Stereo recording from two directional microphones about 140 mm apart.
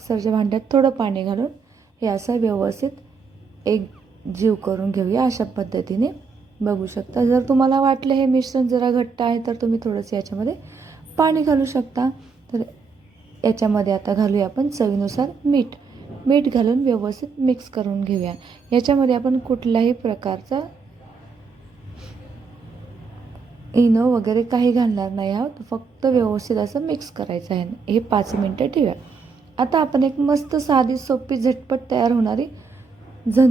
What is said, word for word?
मिक्सरच्या भांड्यात थोडं पाणी घालून हे असं व्यवस्थित एक जीव करून घेऊया. अशा पद्धतीने बघू शकता. जर तुम्हाला वाटलं हे मिश्रण जरा घट्ट आहे तर तुम्ही थोडंसं याच्यामध्ये पाणी घालू शकता. तर याच्यामध्ये आता घालूया आपण चवीनुसार मीठ. मीठ घालून व्यवस्थित मिक्स करून घेऊया. याच्यामध्ये आपण कुठल्याही प्रकारचा इनो वगैरे काही घालणार नाही आहोत. फक्त व्यवस्थित असं मिक्स करायचं आहे. हे पाच मिनटं ठेवूया. आता आपण एक मस्त साधी सोपी झटपट तयार होणारी झण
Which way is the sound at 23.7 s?
20° right (ahead or behind).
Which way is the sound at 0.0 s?
25° right (ahead or behind).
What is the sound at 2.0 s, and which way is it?
A woman's voice, 20° right (ahead or behind).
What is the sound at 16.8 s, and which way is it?
A woman's voice, 25° right (ahead or behind).